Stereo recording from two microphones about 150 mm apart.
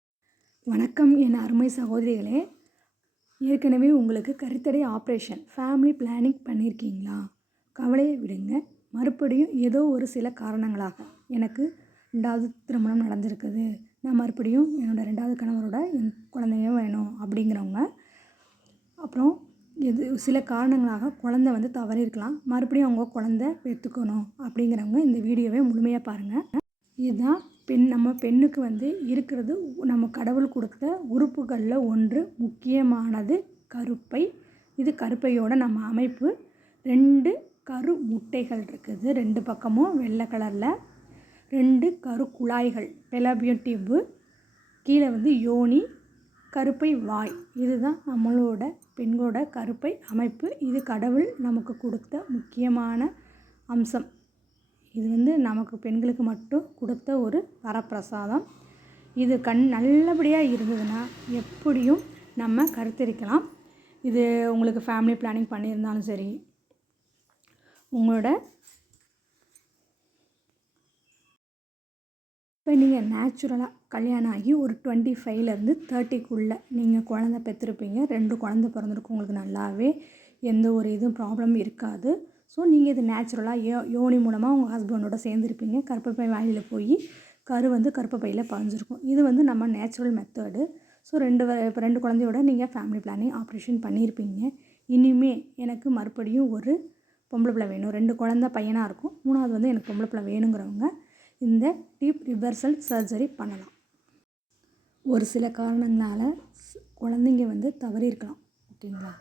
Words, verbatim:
வணக்கம் என் அருமை சகோதரிகளே. ஏற்கனவே உங்களுக்கு கருத்தடை ஆப்ரேஷன் ஃபேமிலி பிளானிங் பண்ணியிருக்கீங்களா? கவலையை விடுங்க. மறுபடியும் ஏதோ ஒரு சில காரணங்களாக எனக்கு ரெண்டாவது திருமணம் நடந்திருக்குது, நான் மறுபடியும் என்னோடய ரெண்டாவது கணவரோட என் குழந்தைங்க வேணும் அப்படிங்கிறவங்க, அப்புறம் எது சில காரணங்களாக குழந்தை வந்து தவறி இருக்கலாம், மறுபடியும் அவங்க குழந்தை பெற்றுக்கணும் அப்படிங்கிறவங்க இந்த வீடியோவை முழுமையாக பாருங்கள். இதுதான் பெண் நம்ம பெண்ணுக்கு வந்து இருக்கிறது நம்ம கடவுள் கொடுத்த உறுப்புகளில் ஒன்று முக்கியமானது கருப்பை. இது கருப்பையோட நம்ம அமைப்பு. ரெண்டு கரு முட்டைகள் இருக்குது, ரெண்டு பக்கமும் வெள்ளை கலரில். ரெண்டு கரு குழாய்கள், பெலபியன் டியூப்பு, கீழே வந்து யோனி, கருப்பை வாய். இதுதான் நம்மளோட பெண்களோட கருப்பை அமைப்பு. இது கடவுள் நமக்கு கொடுத்த முக்கியமான அம்சம். இது வந்து நமக்கு பெண்களுக்கு மட்டும் கொடுத்த ஒரு வரப்பிரசாதம். இது கண் நல்லபடியாக இருந்ததுன்னா எப்படியும் நம்ம கருத்தரிக்கலாம். இது உங்களுக்கு ஃபேமிலி பிளானிங் பண்ணியிருந்தாலும் சரி, உங்களோட இப்போ நீங்கள் நேச்சுரலாக கல்யாணம் ஆகி ஒரு டுவெண்ட்டி ஃபைவ்லேருந்து தேர்ட்டிக்குள்ளே நீங்கள் குழந்தை பெற்றிருப்பீங்க, ரெண்டு குழந்தை பிறந்திருக்கும், உங்களுக்கு நல்லாவே எந்த ஒரு இதுவும் ப்ராப்ளம் இருக்காது. ஸோ நீங்கள் இது நேச்சுரலாக யோ யோனி மூலமாக உங்கள் ஹஸ்பண்டோட சேர்ந்துருப்பீங்க, கருப்பப்பை வாயிலில் போய் கரு வந்து கருப்பப்பையில் பதிஞ்சிருக்கும். இது வந்து நம்ம நேச்சுரல் மெத்தடு. ஸோ ரெண்டு இப்போ ரெண்டு குழந்தையோட நீங்கள் ஃபேமிலி பிளானிங் ஆப்ரேஷன் பண்ணியிருப்பீங்க. இனிமேல் எனக்கு மறுபடியும் ஒரு பொம்பளை பிள்ளை வேணும், ரெண்டு குழந்தை பையனாக இருக்கும், மூணாவது வந்து எனக்கு பொம்பளை பிள்ளை வேணுங்கிறவங்க இந்த டீப் ரிவர்சல் சர்ஜரி பண்ணலாம். ஒரு சில காரணங்களால் குழந்தைங்க வந்து தவறி இருக்கலாம், ஓகேங்களா?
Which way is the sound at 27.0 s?
20° right (ahead or behind).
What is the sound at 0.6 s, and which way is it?
A woman's voice, 20° right (ahead or behind).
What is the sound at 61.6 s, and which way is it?
Speech, 10° right (ahead or behind).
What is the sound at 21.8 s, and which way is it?
Speech, 20° right (ahead or behind).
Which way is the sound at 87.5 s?
15° right (ahead or behind).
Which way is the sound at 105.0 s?
30° right (ahead or behind).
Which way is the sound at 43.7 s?
15° right (ahead or behind).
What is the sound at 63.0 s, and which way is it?
Speech, 15° right (ahead or behind).